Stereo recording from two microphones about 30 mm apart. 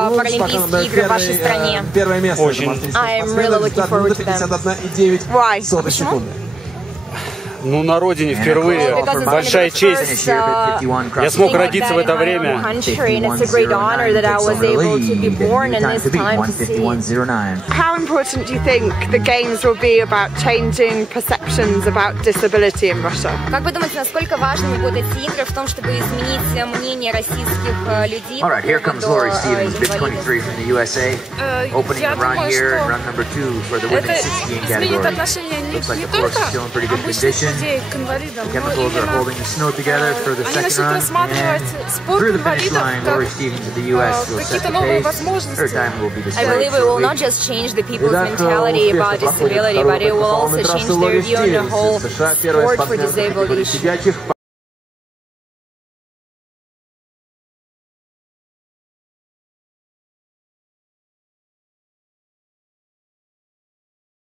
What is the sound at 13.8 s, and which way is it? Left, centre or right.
Speech, right.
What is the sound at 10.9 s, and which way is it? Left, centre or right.
Speech, centre.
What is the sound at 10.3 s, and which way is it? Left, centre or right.
Speech, right.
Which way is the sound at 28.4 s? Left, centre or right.
Centre.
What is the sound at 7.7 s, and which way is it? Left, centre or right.
Speech, centre.